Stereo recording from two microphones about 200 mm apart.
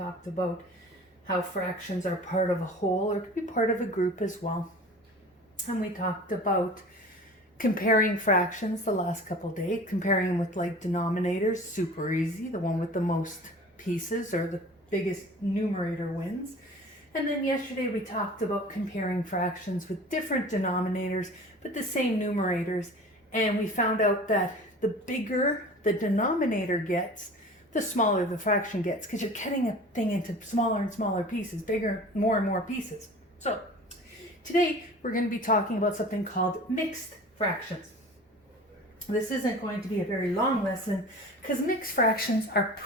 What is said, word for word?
talked about how fractions are part of a whole or could be part of a group as well. And we talked about comparing fractions the last couple of days, comparing them with like denominators, super easy. The one with the most pieces or the biggest numerator wins. And then yesterday we talked about comparing fractions with different denominators, but the same numerators. And we found out that the bigger the denominator gets, the smaller the fraction gets, because you're cutting a thing into smaller and smaller pieces, bigger, more and more pieces. So today we're going to be talking about something called mixed fractions. This isn't going to be a very long lesson because mixed fractions are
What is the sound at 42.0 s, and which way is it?
A woman's voice, 50° left (ahead or behind).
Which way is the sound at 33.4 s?
30° left (ahead or behind).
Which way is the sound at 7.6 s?
40° left (ahead or behind).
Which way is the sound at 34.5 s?
45° left (ahead or behind).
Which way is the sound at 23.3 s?
40° left (ahead or behind).